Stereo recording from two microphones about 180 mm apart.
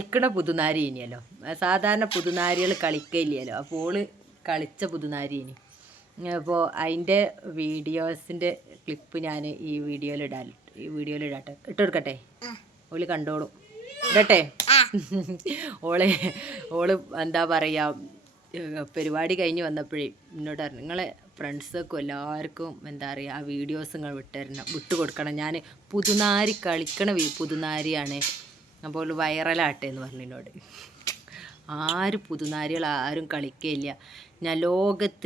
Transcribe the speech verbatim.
കളിക്കണ പുതുനാരി ഇനിയല്ലോ, സാധാരണ പുതുനാരികൾ കളിക്കില്ലല്ലോ. അപ്പോൾ ഓള് കളിച്ച പുതുനാരി ഇനി. അപ്പോൾ അതിൻ്റെ വീഡിയോസിൻ്റെ ക്ലിപ്പ് ഞാൻ ഈ വീഡിയോയിൽ ഇടാൻ ഈ വീഡിയോയിൽ ഇടാട്ടെ, ഇട്ട് കൊടുക്കട്ടെ, ഓള് കണ്ടോളും. ഇടട്ടെ? ഓളെ ഓള് എന്താ പറയുക, പരിപാടി കഴിഞ്ഞ് വന്നപ്പോഴേ എന്നോട് പറഞ്ഞു, നിങ്ങളെ ഫ്രണ്ട്സൊക്കെ എല്ലാവർക്കും എന്താ പറയുക ആ വീഡിയോസ് നിങ്ങൾ വിട്ടുതരണം, വിട്ടു കൊടുക്കണം. ഞാൻ പുതുനാരി കളിക്കണ പുതുനാരിയാണ്, അപ്പോൾ വൈറലാട്ടെ എന്ന് പറഞ്ഞു എന്നോട്. ആരും പുതുനാരികൾ ആരും കളിക്കുകയില്ല. ഞാൻ ലോകത്ത്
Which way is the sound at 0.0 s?
10° right (ahead or behind).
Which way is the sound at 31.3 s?
Centre (ahead or behind).